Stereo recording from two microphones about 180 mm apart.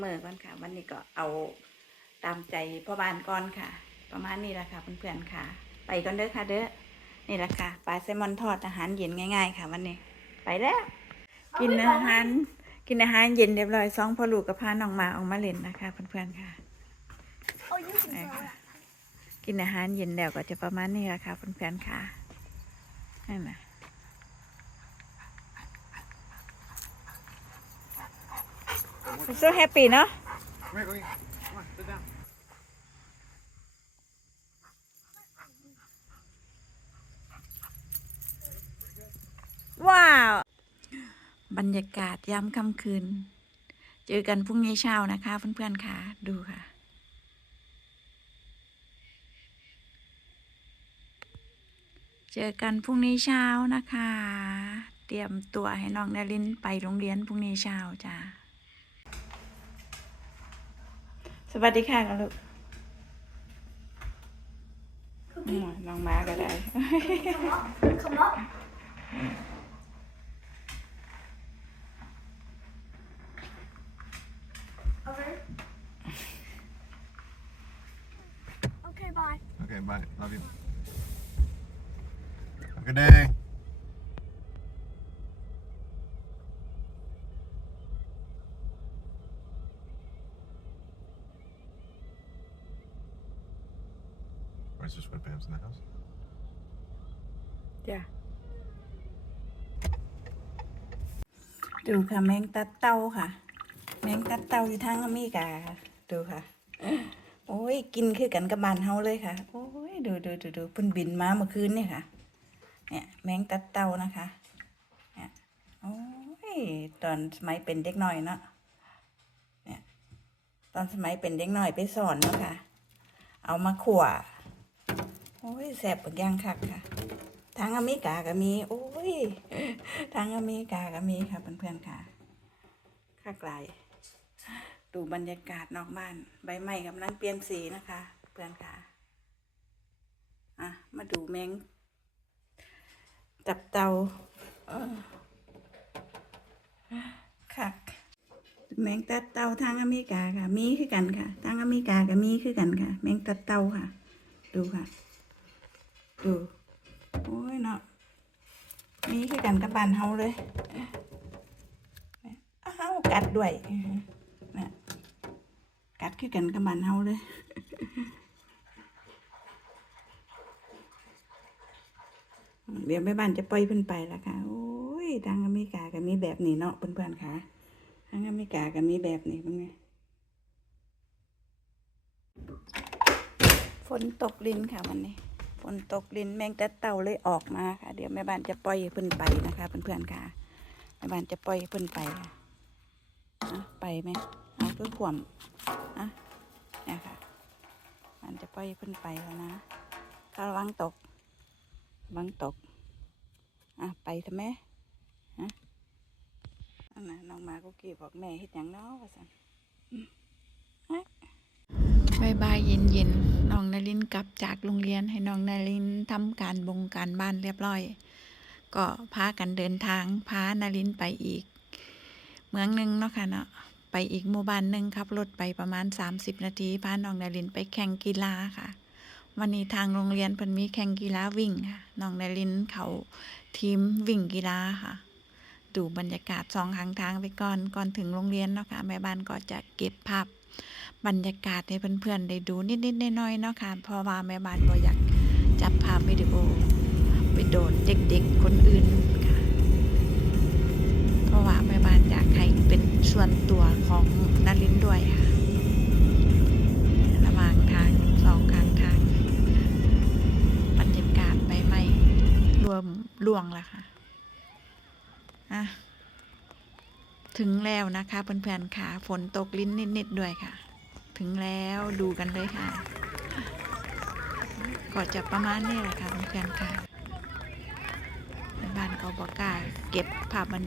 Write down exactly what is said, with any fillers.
เมื่อก่อนค่ะวันนี้ก็เอาตามใจพ่อบ้านก่อนค่ะประมาณนี้แหละค่ะเพื่อนๆค่ะไปก่อนเด้อค่ะเด้อนี่แหละค่ะปลาแซลมอนทอดอาหารเย็นง่ายๆค่ะวันนี้ไปแล้วกินอาหารกินอาหารเย็นเรียบร้อยสองพ่อลูกกับพาน้องมาออกมาเล่นนะคะเพื่อนๆค่ะกินอาหารเย็นแล้วก็จะประมาณนี้แหละค่ะเพื่อนๆค่ะนั่นแหละso happy เนาะว้าวบรรยากาศยามค่ำคืนเจอกันพรุ่งนี้เช้านะคะเพื่อนๆค่ะดูค่ะเจอกันพรุ่งนี้เช้านะคะเตรียมตัวให้น้องนารินไปโรงเรียนพรุ่งนี้เช้าจ้าสวัสดีค่ะกันลูกน้องมาก็ได้ขมบOkay, bye. Okay, bye. Love you. Have a good day. Where's the sweatpants in the house? Yeah. ดูค่ะแมงตัดเต่าค่ะแมงตัดเต่าอยู่ทางอเมริกาดูค่ะโอ้ยกินคือกันกับบ้านเฮาเลยค่ะโอ้ยดูดูดูดูพุ่นบินมาเมื่อคืนเนี่ยค่ะเนี่ยแมงตัดเต่านะคะเนี่ยโอ้ยตอนสมัยเป็นเด็กน้อยเนาะเนี่ยตอนสมัยเป็นเด็กน้อยไปสอนเนาะค่ะเอามาขั่วโอ้ยแสบปากย่างคักค่ะทางอเมริกาก็มีโอ้ยทางอเมริกาก็มีค่ะเพื่อนๆค่ะคักหลายดูบรรยากาศนอกบ้านใบไม้กำลังเปลี่ยนสีนะคะเพื่อนค่ะอ่ะมาดูแมงจับเตาค่ะแมงตัดเตาทางอเมริกาค่ะมีคือกันค่ะทางอเมริกาก็มีคือกันค่ะแมงตัดเตาค่ะดูค่ะดูโอ้ยเนาะมีคือกันกับบ้านเฮาเลยอ้าวกัดด้วยนะกัดคือกันกับบ้านเฮาเลยเดี๋ยวแม่บ้านจะปล่อยเพิ่นไปแล้วค่ะโอ้ยทางอเมริกาก็มีแบบนี้เนาะเพื่อนๆค่ะทางอเมริกาก็มีแบบนี้เป็นไงฝนตกลิ้นค่ะวันนี้ฝนตกลิ้นแมงตัดเต่าเลยออกมาค่ะเดี๋ยวแม่บ้านจะปล่อยเพิ่นไปนะคะเพื่อนๆค่ะแม่บ้านจะปล่อยเพิ่นไปค่ะไปไหมเอาเพื่อขวมอ่ะเนี่ยค่ะมันจะปล่อยเพิ่นไปแล้วนะระวังตกระวังตกอ่ะไปทำไมฮะอันนั้นน้องมากุ๊กกี้บอกแม่เฮ็ดหยังเนาะว่าซั่นบายบายเย็นๆน้องนารินกลับจากโรงเรียนให้น้องนารินทำการบงการบ้านเรียบร้อยก็พากันเดินทางพานารินไปอีกเมืองหนึ่งเนาะค่ะเนาะไปอีกหมู่บ้านหนึ่งขับรถไปประมาณสามสิบนาทีพาน้องนารินไปแข่งกีฬาค่ะวันนี้ทางโรงเรียนเพิ่นมีแข่งกีฬาวิ่งค่ะน้องนารินเขาทีมวิ่งกีฬาค่ะดูบรรยากาศสองข้างทางไปก่อนก่อนถึงโรงเรียนเนาะค่ะแม่บ้านก็จะเก็บภาพบรรยากาศให้เพื่อนๆได้ดูนิดๆน้อยๆเนาะค่ะเพราะว่าแม่บ้านบ่อยากจับภาพวิดีโอไปโดนเด็กๆคนอื่นค่ะเพราะว่าแม่บ้านอยากให้เป็นส่วนตัวของนารินด้วยค่ะระหว่างทางสองข้างทางบรรยากาศใบไม้รวมล่วงแล้วค่ะอ่ะถึงแล้วนะคะเพื่อนๆค่ะฝนตกลิ้นนิดๆด้วยค่ะถึงแล้วดูกันเลยค่ะก็จะประมาณนี้แหละค่ะเพื่อนๆค่ะบ้านก็บอกกล้าเก็บภาพบรร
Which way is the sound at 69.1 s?
Centre (ahead or behind).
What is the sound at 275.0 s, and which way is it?
Speech, 5° right (ahead or behind).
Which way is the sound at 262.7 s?
5° right (ahead or behind).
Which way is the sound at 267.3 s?
5° left (ahead or behind).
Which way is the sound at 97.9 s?
10° left (ahead or behind).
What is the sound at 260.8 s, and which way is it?
Vehicle, centre (ahead or behind).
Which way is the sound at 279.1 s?
5° right (ahead or behind).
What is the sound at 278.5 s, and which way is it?
Honk, 10° left (ahead or behind).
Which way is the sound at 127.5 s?
Centre (ahead or behind).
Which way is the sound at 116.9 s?
5° left (ahead or behind).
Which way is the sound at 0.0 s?
5° left (ahead or behind).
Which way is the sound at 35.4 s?
Centre (ahead or behind).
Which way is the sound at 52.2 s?
Centre (ahead or behind).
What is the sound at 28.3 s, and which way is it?
Dog, 5° left (ahead or behind).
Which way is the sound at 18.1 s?
5° left (ahead or behind).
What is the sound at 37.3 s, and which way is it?
Dog, 10° right (ahead or behind).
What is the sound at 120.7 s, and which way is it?
A woman's voice, 5° left (ahead or behind).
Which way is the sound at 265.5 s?
5° left (ahead or behind).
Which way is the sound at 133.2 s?
Centre (ahead or behind).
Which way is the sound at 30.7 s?
10° right (ahead or behind).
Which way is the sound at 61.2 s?
5° left (ahead or behind).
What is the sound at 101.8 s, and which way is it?
Speech, centre (ahead or behind).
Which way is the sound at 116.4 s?
5° left (ahead or behind).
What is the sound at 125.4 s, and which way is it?
Speech, centre (ahead or behind).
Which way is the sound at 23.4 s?
5° left (ahead or behind).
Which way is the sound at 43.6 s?
5° left (ahead or behind).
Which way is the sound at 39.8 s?
5° left (ahead or behind).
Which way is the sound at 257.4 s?
Centre (ahead or behind).